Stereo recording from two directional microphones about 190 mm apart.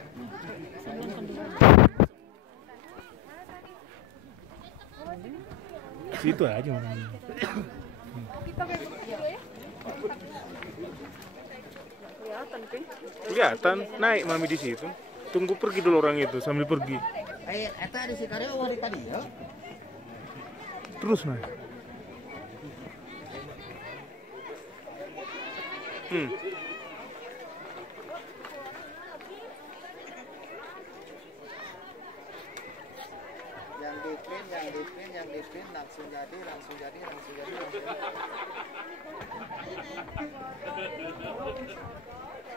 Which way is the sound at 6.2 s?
30° right (ahead or behind).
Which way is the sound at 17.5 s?
15° left (ahead or behind).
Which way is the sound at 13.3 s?
5° right (ahead or behind).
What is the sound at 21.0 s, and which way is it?
Speech, 10° right (ahead or behind).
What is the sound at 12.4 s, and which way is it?
Chatter, 10° right (ahead or behind).